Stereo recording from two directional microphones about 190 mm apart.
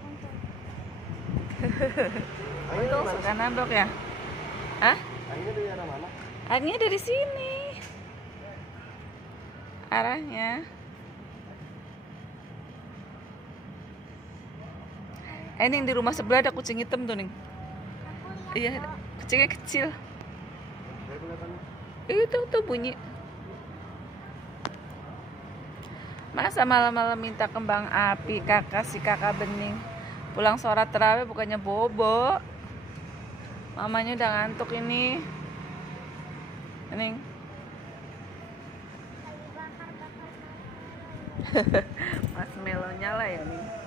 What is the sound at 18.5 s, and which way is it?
Speech, 20° left (ahead or behind).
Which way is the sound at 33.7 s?
20° left (ahead or behind).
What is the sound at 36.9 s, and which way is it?
Speech, 20° left (ahead or behind).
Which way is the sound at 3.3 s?
15° left (ahead or behind).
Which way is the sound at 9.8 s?
20° left (ahead or behind).